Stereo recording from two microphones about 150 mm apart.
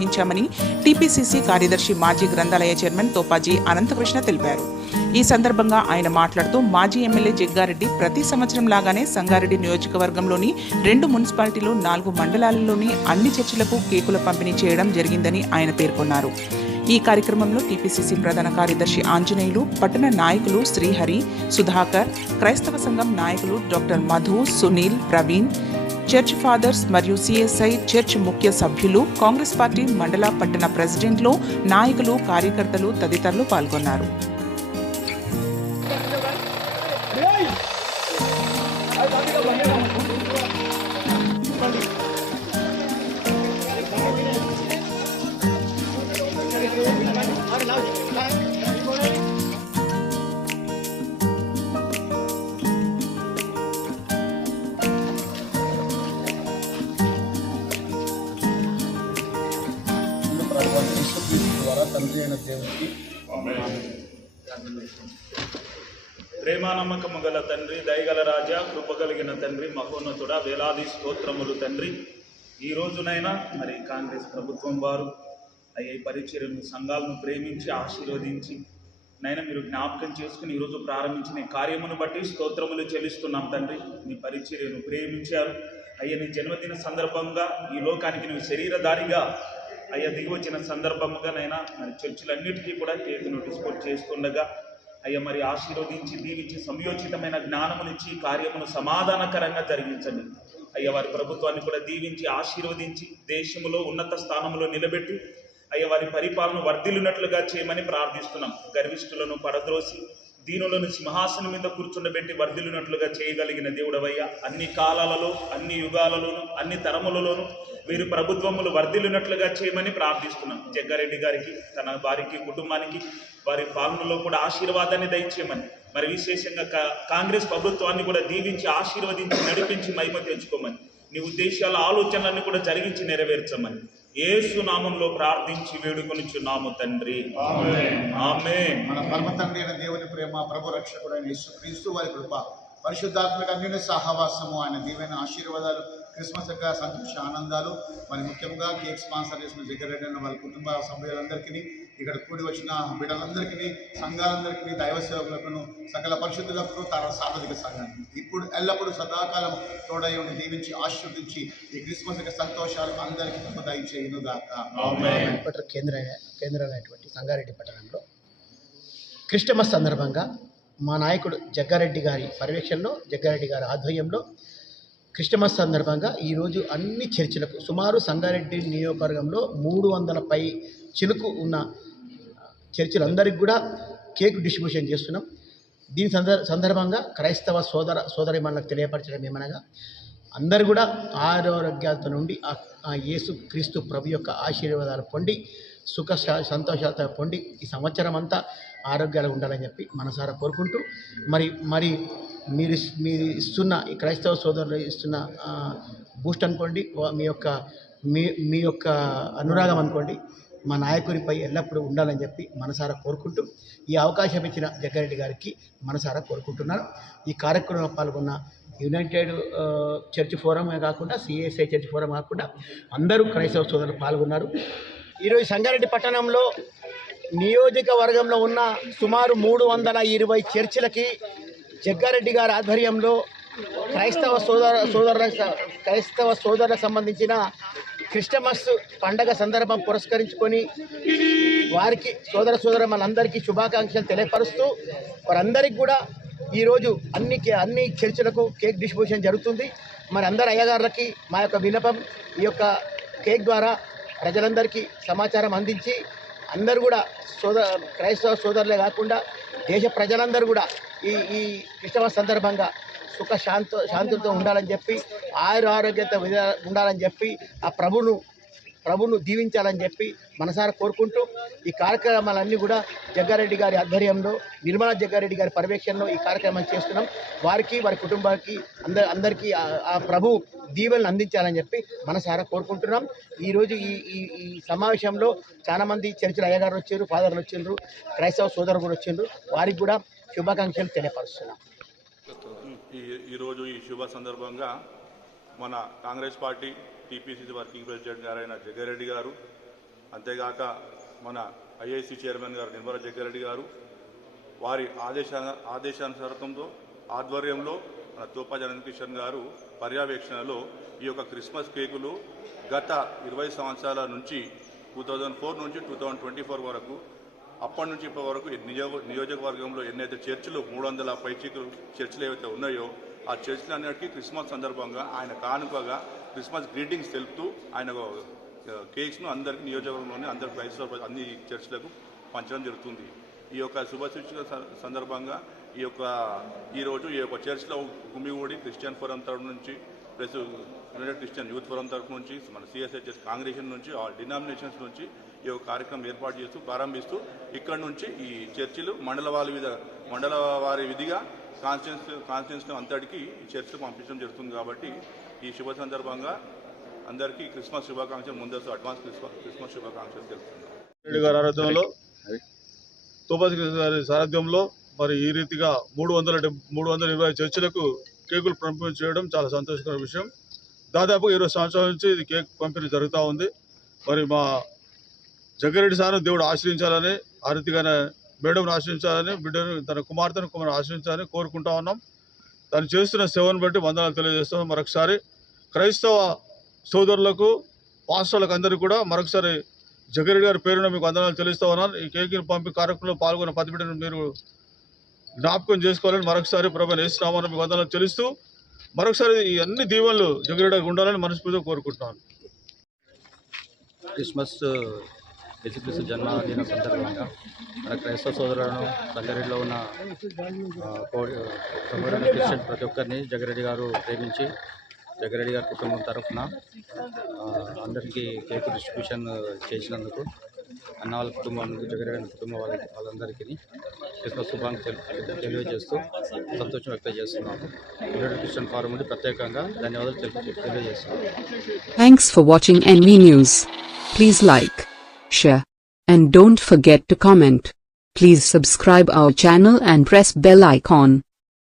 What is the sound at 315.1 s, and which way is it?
A man's voice, 10° right (ahead or behind).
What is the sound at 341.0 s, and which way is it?
A man's voice, 10° right (ahead or behind).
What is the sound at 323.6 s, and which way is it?
A man's voice, 15° right (ahead or behind).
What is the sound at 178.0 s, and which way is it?
Speech, 5° right (ahead or behind).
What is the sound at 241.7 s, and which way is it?
A man's voice, 30° right (ahead or behind).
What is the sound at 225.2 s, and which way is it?
A man's voice, 25° right (ahead or behind).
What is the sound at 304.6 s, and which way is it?
A man's voice, 10° right (ahead or behind).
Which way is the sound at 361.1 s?
30° right (ahead or behind).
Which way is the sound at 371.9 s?
30° right (ahead or behind).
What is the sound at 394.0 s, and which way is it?
Speech, 10° left (ahead or behind).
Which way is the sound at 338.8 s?
10° right (ahead or behind).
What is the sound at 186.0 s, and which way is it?
A man's voice, 5° right (ahead or behind).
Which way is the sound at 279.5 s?
30° right (ahead or behind).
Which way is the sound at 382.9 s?
30° right (ahead or behind).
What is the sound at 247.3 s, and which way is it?
Speech, 30° right (ahead or behind).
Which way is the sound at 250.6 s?
30° right (ahead or behind).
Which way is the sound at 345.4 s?
10° right (ahead or behind).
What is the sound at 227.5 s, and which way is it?
A man's voice, 25° right (ahead or behind).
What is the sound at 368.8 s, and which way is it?
Speech, 25° right (ahead or behind).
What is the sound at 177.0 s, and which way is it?
Speech, 35° right (ahead or behind).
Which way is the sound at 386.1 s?
30° right (ahead or behind).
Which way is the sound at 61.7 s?
20° right (ahead or behind).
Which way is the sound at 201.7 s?
5° right (ahead or behind).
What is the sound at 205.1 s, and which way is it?
A man's voice, 5° right (ahead or behind).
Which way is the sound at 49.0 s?
Centre (ahead or behind).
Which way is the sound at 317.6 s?
10° right (ahead or behind).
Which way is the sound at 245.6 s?
25° right (ahead or behind).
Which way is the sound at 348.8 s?
10° right (ahead or behind).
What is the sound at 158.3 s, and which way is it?
A man's voice, 5° left (ahead or behind).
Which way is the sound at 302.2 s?
15° right (ahead or behind).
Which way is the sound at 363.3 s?
25° right (ahead or behind).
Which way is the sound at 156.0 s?
Centre (ahead or behind).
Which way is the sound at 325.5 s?
10° right (ahead or behind).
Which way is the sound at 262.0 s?
30° right (ahead or behind).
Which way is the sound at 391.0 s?
30° right (ahead or behind).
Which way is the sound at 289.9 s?
25° right (ahead or behind).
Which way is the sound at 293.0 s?
10° right (ahead or behind).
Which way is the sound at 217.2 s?
Centre (ahead or behind).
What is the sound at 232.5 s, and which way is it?
A man's voice, 30° right (ahead or behind).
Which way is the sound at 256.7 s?
30° right (ahead or behind).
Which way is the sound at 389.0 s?
30° right (ahead or behind).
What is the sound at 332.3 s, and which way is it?
A man's voice, 15° right (ahead or behind).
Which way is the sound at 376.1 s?
25° right (ahead or behind).